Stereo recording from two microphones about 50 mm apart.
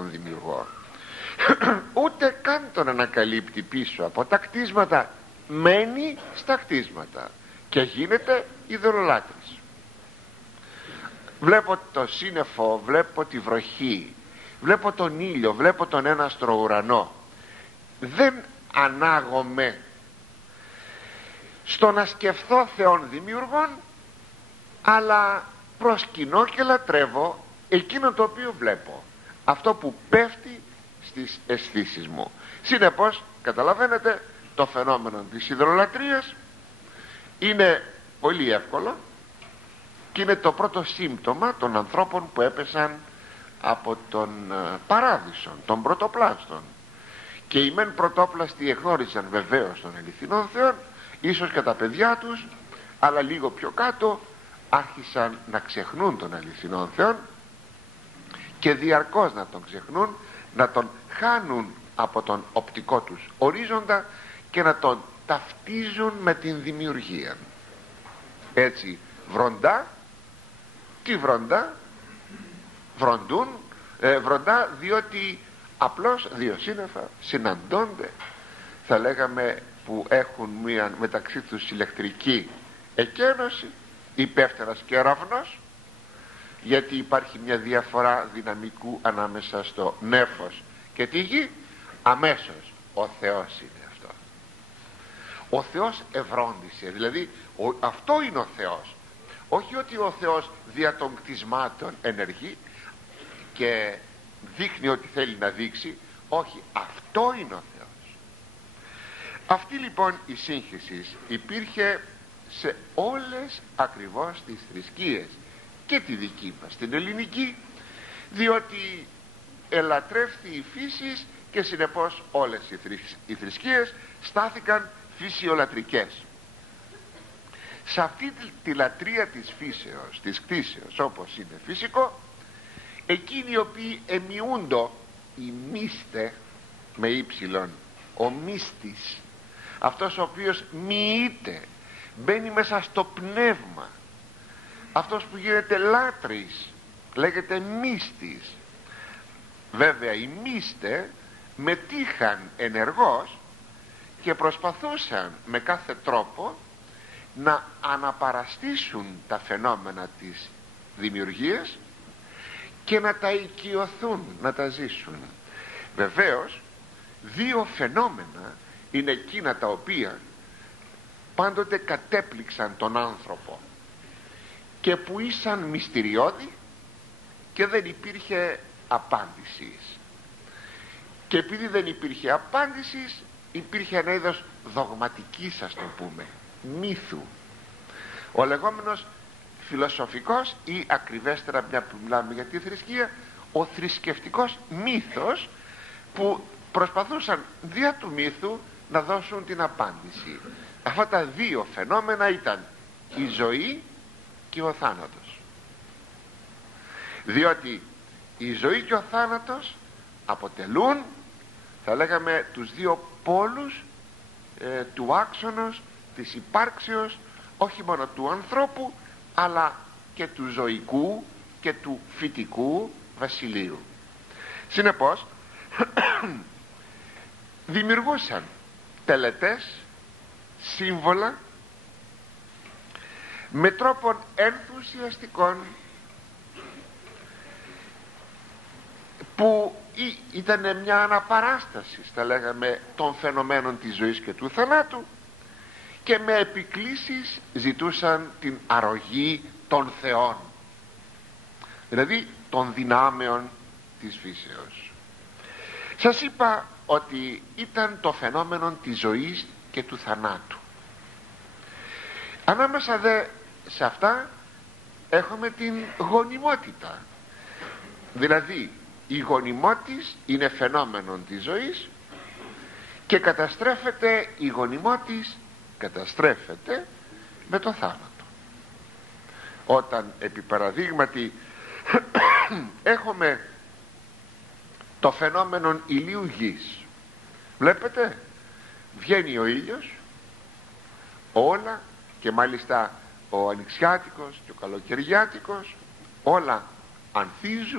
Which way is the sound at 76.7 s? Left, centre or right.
Centre.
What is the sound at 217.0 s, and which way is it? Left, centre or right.
A woman's voice, right.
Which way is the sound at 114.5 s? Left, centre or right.
Right.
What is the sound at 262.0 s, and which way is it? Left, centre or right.
A man's voice, right.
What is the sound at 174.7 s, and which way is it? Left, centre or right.
A man's voice, right.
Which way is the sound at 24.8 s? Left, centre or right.
Right.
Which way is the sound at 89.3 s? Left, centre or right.
Right.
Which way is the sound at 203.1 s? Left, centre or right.
Right.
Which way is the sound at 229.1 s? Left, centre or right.
Right.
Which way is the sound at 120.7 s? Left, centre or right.
Right.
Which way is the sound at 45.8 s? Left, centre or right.
Right.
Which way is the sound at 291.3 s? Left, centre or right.
Right.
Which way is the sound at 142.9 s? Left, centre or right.
Right.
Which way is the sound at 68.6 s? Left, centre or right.
Right.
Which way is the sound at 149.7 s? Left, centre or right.
Right.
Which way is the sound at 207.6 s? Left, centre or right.
Right.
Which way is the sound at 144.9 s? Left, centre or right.
Right.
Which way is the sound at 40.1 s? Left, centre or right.
Right.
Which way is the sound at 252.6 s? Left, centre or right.
Centre.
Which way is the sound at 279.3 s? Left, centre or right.
Right.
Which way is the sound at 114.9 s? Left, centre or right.
Right.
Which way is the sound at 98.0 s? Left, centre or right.
Right.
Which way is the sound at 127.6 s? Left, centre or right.
Right.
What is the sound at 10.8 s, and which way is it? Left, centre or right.
A man's voice, right.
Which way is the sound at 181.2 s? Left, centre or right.
Right.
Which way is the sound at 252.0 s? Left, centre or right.
Right.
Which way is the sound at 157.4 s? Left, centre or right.
Right.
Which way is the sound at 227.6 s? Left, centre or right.
Right.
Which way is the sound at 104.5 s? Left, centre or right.
Right.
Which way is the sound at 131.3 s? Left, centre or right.
Right.